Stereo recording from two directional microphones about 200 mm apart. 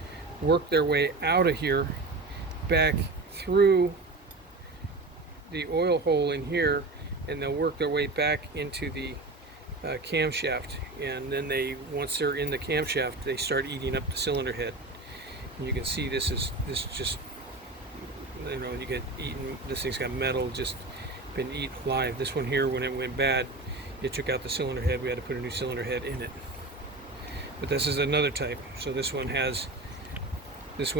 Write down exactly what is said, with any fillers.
work their way out of here, back through the oil hole in here, and they'll work their way back into the uh, camshaft. And then they, once they're in the camshaft, they start eating up the cylinder head. And you can see this is this just, you know, you get eaten. This thing's got metal, just been eaten alive. This one here, when it went bad, it took out the cylinder head. We had to put a new cylinder head in it. But this is another type. So this one has this one.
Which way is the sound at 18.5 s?
55° right (ahead or behind).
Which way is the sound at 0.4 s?
55° right (ahead or behind).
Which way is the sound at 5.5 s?
55° right (ahead or behind).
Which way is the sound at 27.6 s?
55° right (ahead or behind).